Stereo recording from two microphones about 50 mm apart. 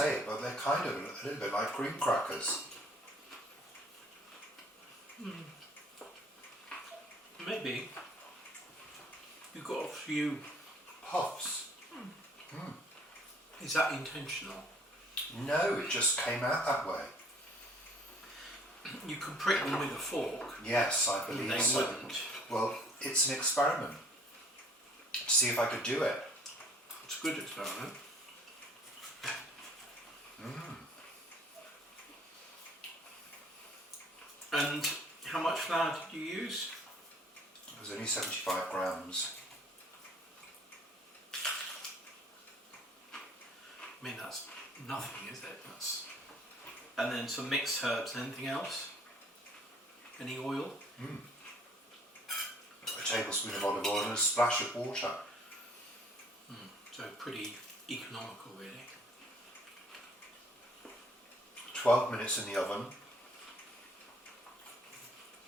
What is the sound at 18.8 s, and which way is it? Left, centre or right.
Speech, centre.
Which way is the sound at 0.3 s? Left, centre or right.
Centre.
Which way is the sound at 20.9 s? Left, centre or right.
Left.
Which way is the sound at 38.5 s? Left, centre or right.
Centre.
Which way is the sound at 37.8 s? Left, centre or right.
Left.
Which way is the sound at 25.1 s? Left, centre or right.
Centre.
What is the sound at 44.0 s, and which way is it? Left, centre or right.
Speech, centre.